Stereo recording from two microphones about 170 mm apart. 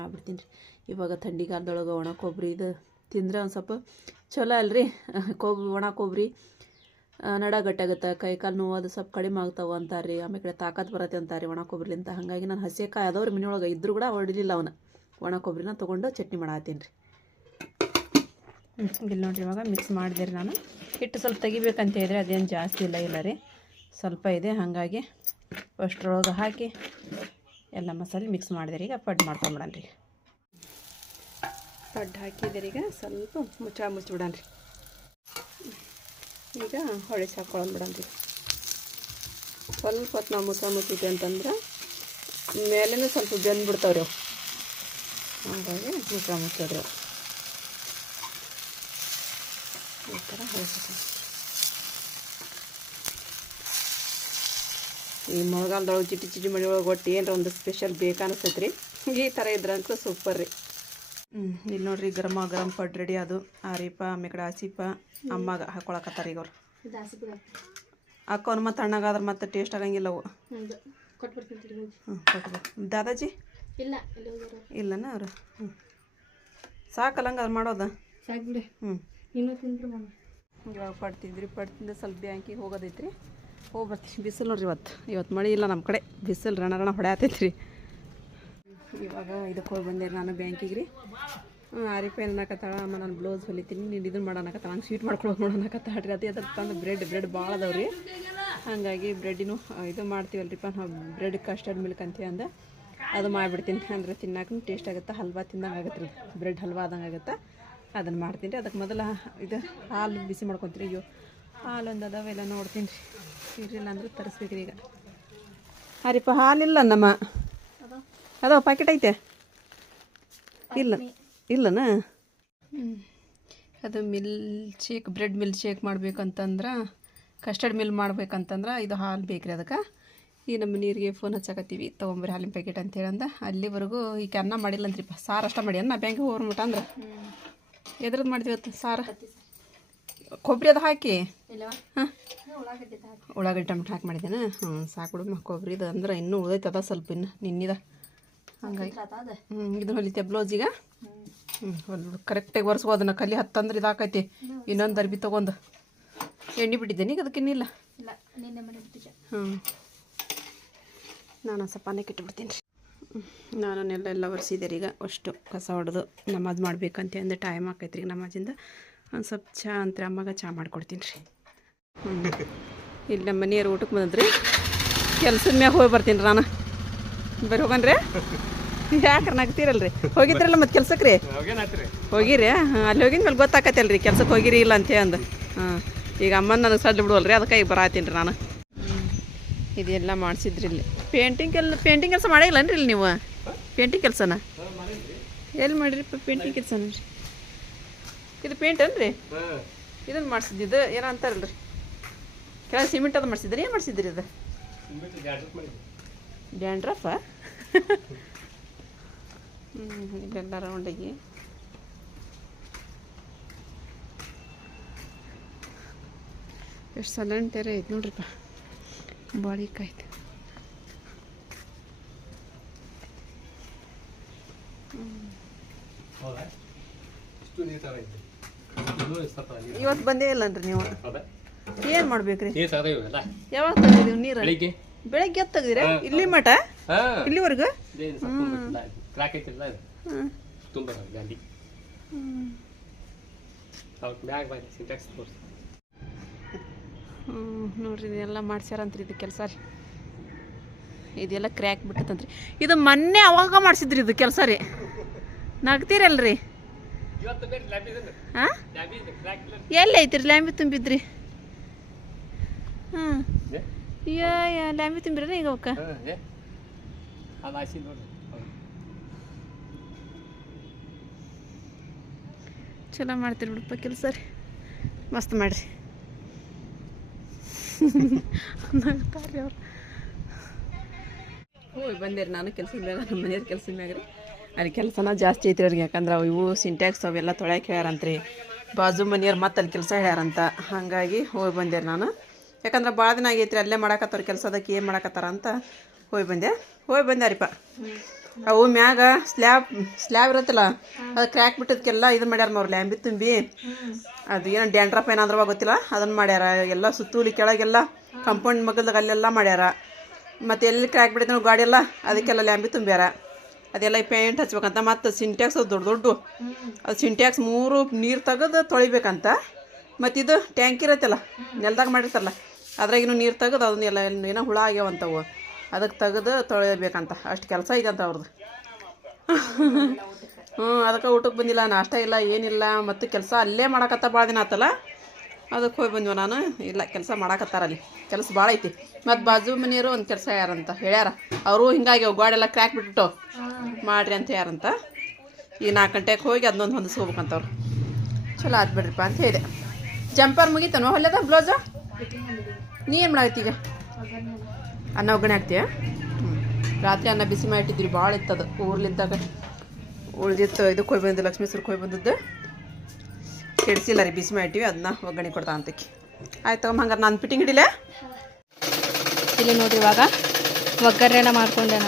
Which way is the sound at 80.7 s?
5° right (ahead or behind).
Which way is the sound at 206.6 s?
10° right (ahead or behind).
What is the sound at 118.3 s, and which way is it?
A woman's voice, 20° right (ahead or behind).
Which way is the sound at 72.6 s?
15° right (ahead or behind).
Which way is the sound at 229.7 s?
15° right (ahead or behind).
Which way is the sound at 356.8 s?
20° right (ahead or behind).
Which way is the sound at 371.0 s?
5° left (ahead or behind).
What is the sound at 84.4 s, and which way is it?
Speech, 25° right (ahead or behind).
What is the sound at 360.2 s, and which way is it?
Speech, 15° right (ahead or behind).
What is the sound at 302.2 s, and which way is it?
Speech, 15° right (ahead or behind).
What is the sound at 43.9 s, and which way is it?
Frying, centre (ahead or behind).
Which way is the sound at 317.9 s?
25° right (ahead or behind).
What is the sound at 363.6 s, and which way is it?
Speech, 10° right (ahead or behind).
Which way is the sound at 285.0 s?
20° right (ahead or behind).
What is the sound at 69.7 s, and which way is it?
A woman's voice, 15° right (ahead or behind).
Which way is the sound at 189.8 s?
Centre (ahead or behind).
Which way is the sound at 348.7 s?
15° right (ahead or behind).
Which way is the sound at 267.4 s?
15° right (ahead or behind).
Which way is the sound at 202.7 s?
10° right (ahead or behind).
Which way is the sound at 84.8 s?
Centre (ahead or behind).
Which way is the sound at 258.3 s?
15° right (ahead or behind).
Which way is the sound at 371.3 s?
15° left (ahead or behind).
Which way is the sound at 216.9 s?
25° right (ahead or behind).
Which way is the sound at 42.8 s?
15° right (ahead or behind).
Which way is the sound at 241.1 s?
25° right (ahead or behind).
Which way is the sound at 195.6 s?
20° right (ahead or behind).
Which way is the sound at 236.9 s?
Centre (ahead or behind).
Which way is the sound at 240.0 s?
5° right (ahead or behind).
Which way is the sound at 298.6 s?
15° right (ahead or behind).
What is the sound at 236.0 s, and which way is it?
A woman's voice, 15° right (ahead or behind).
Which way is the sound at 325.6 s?
15° right (ahead or behind).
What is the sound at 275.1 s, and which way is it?
A woman's voice, 20° right (ahead or behind).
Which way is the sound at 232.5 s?
45° right (ahead or behind).